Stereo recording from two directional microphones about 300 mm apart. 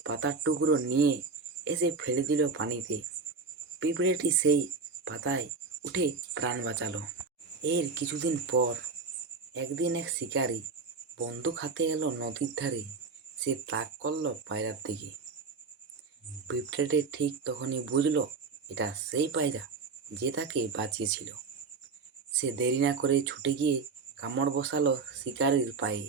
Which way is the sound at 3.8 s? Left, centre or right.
Right.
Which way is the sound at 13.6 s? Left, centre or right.
Right.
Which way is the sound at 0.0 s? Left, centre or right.
Right.